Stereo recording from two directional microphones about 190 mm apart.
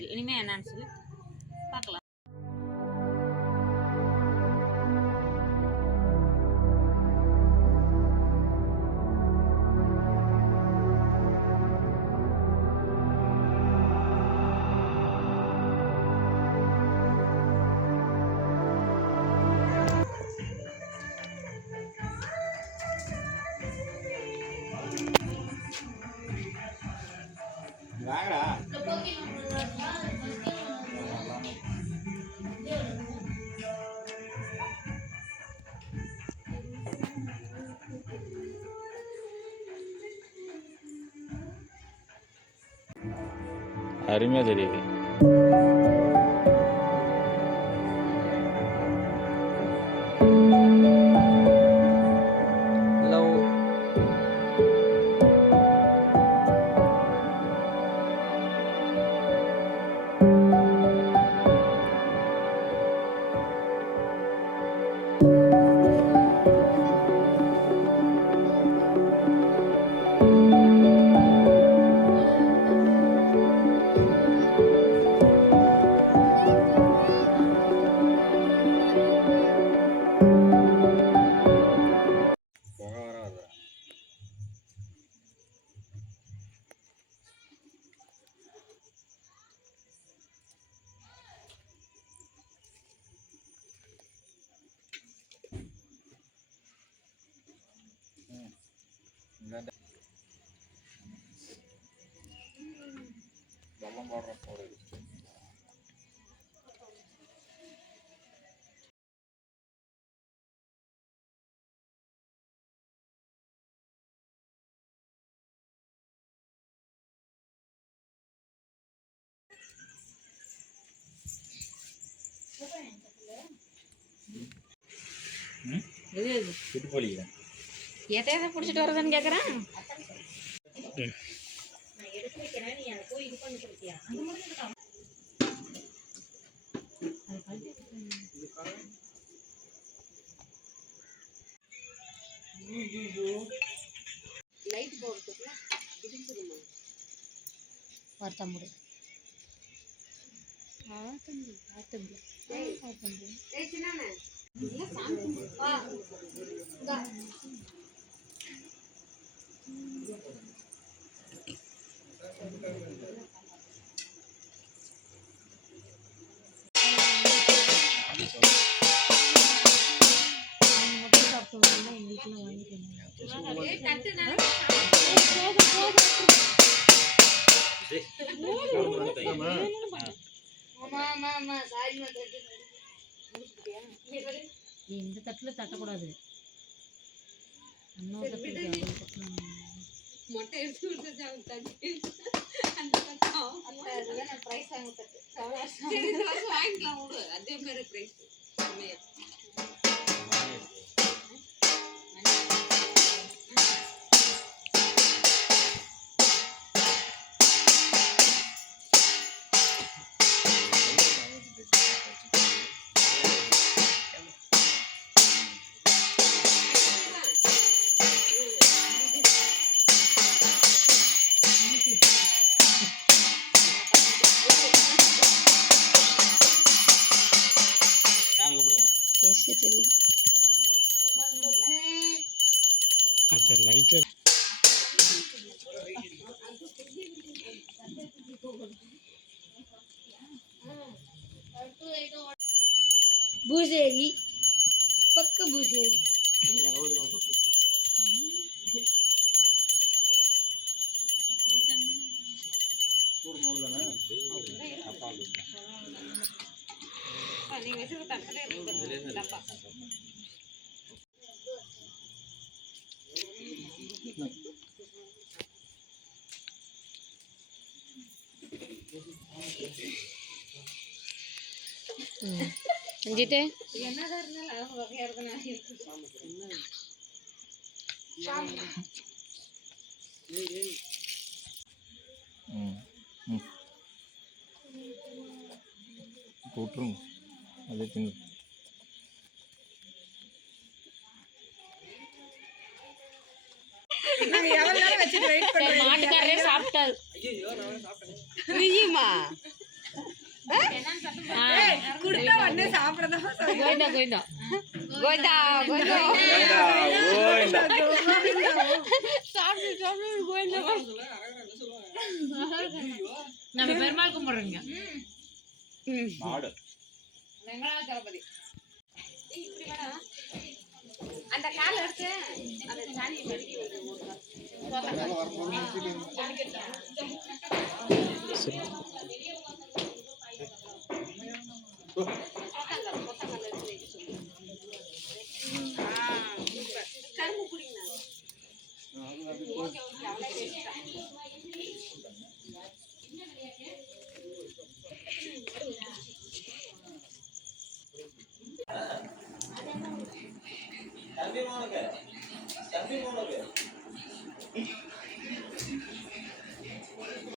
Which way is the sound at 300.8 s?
5° right (ahead or behind).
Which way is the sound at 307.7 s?
45° right (ahead or behind).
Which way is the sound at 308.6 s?
45° right (ahead or behind).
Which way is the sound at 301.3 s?
70° right (ahead or behind).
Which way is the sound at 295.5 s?
65° right (ahead or behind).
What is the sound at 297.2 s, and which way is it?
Speech, 40° right (ahead or behind).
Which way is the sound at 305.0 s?
45° right (ahead or behind).